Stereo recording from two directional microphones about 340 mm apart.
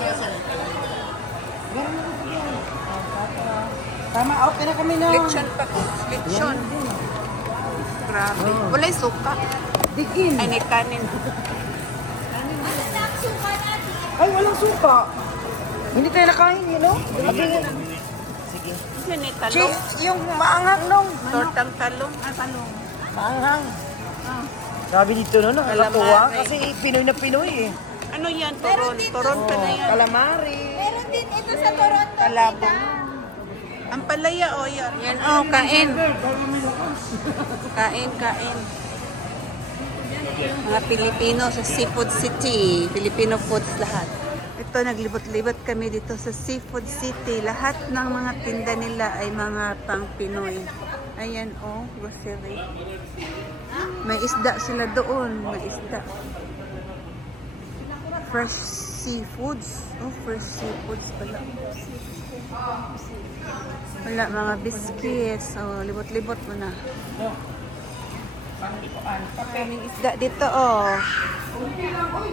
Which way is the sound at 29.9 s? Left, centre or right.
Left.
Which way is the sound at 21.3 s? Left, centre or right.
Centre.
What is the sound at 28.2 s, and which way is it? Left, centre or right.
A man's voice, centre.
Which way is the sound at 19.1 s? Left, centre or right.
Centre.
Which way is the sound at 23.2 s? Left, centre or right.
Centre.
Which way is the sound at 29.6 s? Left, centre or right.
Centre.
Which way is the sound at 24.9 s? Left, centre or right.
Centre.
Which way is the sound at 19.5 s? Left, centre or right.
Centre.